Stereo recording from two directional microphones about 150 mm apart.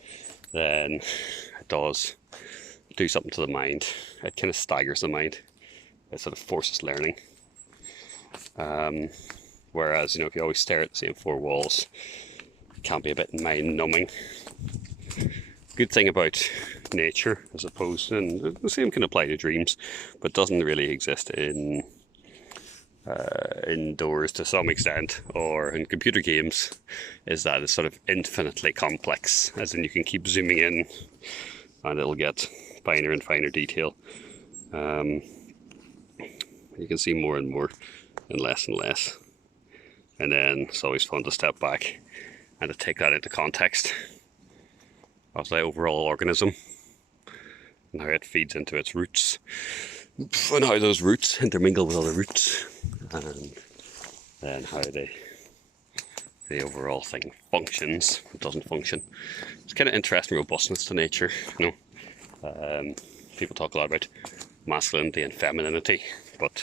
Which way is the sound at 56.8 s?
15° left (ahead or behind).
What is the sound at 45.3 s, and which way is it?
Speech, 5° left (ahead or behind).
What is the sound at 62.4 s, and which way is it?
Speech, 35° left (ahead or behind).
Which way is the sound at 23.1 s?
20° left (ahead or behind).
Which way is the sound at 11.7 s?
50° left (ahead or behind).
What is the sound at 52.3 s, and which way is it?
Speech, 10° left (ahead or behind).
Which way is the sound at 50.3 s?
25° left (ahead or behind).